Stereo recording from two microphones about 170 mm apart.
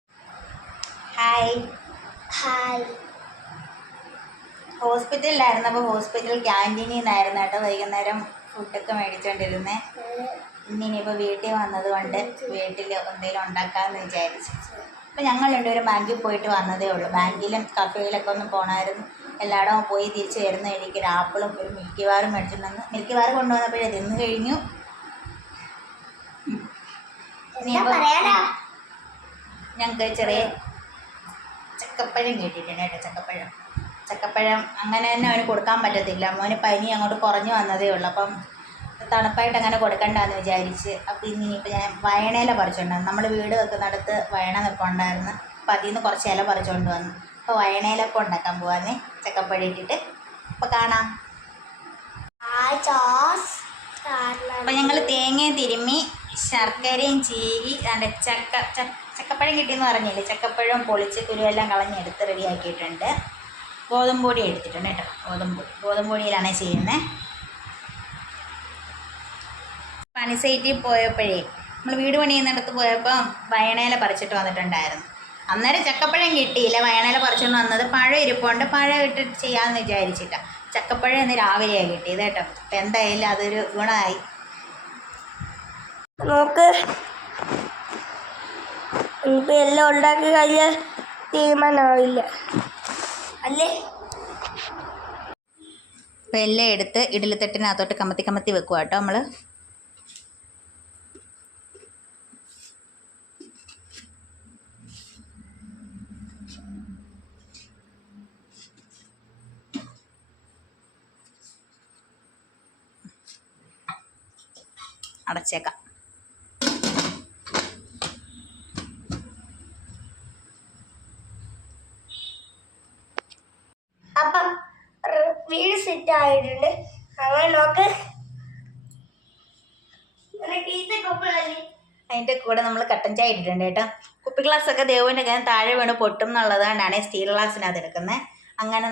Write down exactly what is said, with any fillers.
Hi hi ഹോസ്പിറ്റലിലായിരുന്നപ്പോൾ hospital ക്യാൻറ്റീനിൽ നിന്നായിരുന്നു കേട്ടോ വൈകുന്നേരം ഫുഡൊക്കെ മേടിച്ചോണ്ടിരുന്നേ. ഇന്ന് ഇനിയിപ്പോൾ വീട്ടിൽ വന്നത് കൊണ്ട് വീട്ടിൽ എന്തെങ്കിലും ഉണ്ടാക്കാമെന്ന് വിചാരിച്ചു. അപ്പം ഞങ്ങൾ രണ്ടുപേരും ബാങ്കിൽ പോയിട്ട് വന്നതേ ഉള്ളൂ. ബാങ്കിലും കഫേയിലൊക്കെ ഒന്ന് പോകണമായിരുന്നു. എല്ലായിടവും പോയി തിരിച്ച് വരുന്ന വഴിക്ക് ഒരു ആപ്പിളും ഒരു മിൽക്കി ബാറും മേടിച്ചിട്ടുണ്ടെന്ന്. മിൽക്കി ബാർ കൊണ്ടുവന്നപ്പോഴേ തിന്നു കഴിഞ്ഞു. ഞങ്ങൾക്ക് ചെറിയ ചക്കപ്പഴം കിട്ടിയിട്ടുണ്ട് കേട്ടോ. ചക്കപ്പഴം ചക്കപ്പഴം അങ്ങനെ തന്നെ അവന് കൊടുക്കാൻ പറ്റത്തില്ല. മോന് പനി അങ്ങോട്ട് കുറഞ്ഞു വന്നതേ ഉള്ളൂ. അപ്പം തണുപ്പായിട്ട് അങ്ങനെ കൊടുക്കണ്ടെന്ന് വിചാരിച്ച്. അപ്പം ഇനി ഇനിയിപ്പോൾ ഞാൻ വയണയില പറിച്ചുകൊണ്ടായിരുന്നു. നമ്മൾ വീട് വെക്കുന്നിടത്ത് വയണ വെപ്പുണ്ടായിരുന്നു. അപ്പം അതിൽ നിന്ന് കുറച്ച് ഇല പറിച്ചുകൊണ്ട് വന്നു. അപ്പോൾ വയണയിലപ്പം ഉണ്ടാക്കാൻ പോകാന്നേ, ചക്കപ്പഴം ഇട്ടിട്ട്. അപ്പോൾ കാണാം. അപ്പം ഞങ്ങൾ തേങ്ങയും തിരുമ്മി ശർക്കരയും ചീകി രണ്ട് ചക്ക ചക്കപ്പഴം കിട്ടിയെന്ന് പറഞ്ഞില്ലേ, ചക്കപ്പഴം പൊളിച്ച് കുരുവെല്ലാം കളഞ്ഞെടുത്ത് റെഡിയാക്കിയിട്ടുണ്ട്. ഗോതമ്പ് പൊടി എടുത്തിട്ടുണ്ട് കേട്ടോ. ഗോതമ്പ് പൊടി ഗോതമ്പ് പൊടിയിലാണ് ചെയ്യുന്നത്. പണി സൈറ്റിൽ പോയപ്പോഴേ നമ്മൾ വീട് പണി ചെയ്യുന്നിടത്ത് പോയപ്പോൾ വയണയില പറിച്ചിട്ട് വന്നിട്ടുണ്ടായിരുന്നു. അന്നേരം ചക്കപ്പഴം കിട്ടിയില്ല. വയണയില പറിച്ചുകൊണ്ട് വന്നത് പഴം ഇരിപ്പുണ്ട്. പഴം ഇട്ടിട്ട് ചെയ്യാമെന്ന് വിചാരിച്ചിട്ടാണ്. ചക്കപ്പഴം ഇന്ന് രാവിലെയാണ് കിട്ടിയത് കേട്ടോ. അപ്പം എന്തായാലും അതൊരു ഗുണമായി. നമുക്ക് ഇപ്പം എല്ലാം ഉണ്ടാക്കി കഴിഞ്ഞാൽ തീരുമാനമാവില്ല അല്ലേ. അപ്പം എല്ലാം എടുത്ത് ഇഡലിത്തട്ടിനകത്തോട്ട് കമത്തി കമത്തി വെക്കുക കേട്ടോ നമ്മൾ. അടച്ചേക്കാം. അപ്പം വീട് സെറ്റ് ആയിട്ടുണ്ട്. അങ്ങനെ നോക്ക്. അതിൻ്റെ കൂടെ നമ്മൾ കട്ടൻ ചായ ഇട്ടിട്ടുണ്ട് കേട്ടോ. കുപ്പി ഗ്ലാസ്സൊക്കെ ദേവുവിൻ്റെ കാര്യം താഴെ വീണ് പൊട്ടും എന്നുള്ളത് കൊണ്ടാണ് സ്റ്റീൽ ഗ്ലാസ്സിനകത്ത് എടുക്കുന്നത്. അങ്ങനെ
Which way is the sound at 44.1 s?
10° right (ahead or behind).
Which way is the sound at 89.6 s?
Centre (ahead or behind).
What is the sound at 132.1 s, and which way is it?
A woman's voice, 15° right (ahead or behind).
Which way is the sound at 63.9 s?
15° right (ahead or behind).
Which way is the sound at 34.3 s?
10° right (ahead or behind).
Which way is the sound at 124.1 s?
10° right (ahead or behind).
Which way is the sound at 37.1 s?
10° right (ahead or behind).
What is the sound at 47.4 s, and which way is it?
Child singing, 10° right (ahead or behind).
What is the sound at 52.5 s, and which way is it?
A child's voice, 15° left (ahead or behind).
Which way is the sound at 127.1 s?
20° right (ahead or behind).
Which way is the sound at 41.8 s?
5° right (ahead or behind).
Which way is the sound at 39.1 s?
10° right (ahead or behind).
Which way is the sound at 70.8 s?
5° right (ahead or behind).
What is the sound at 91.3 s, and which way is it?
A woman's voice, 25° right (ahead or behind).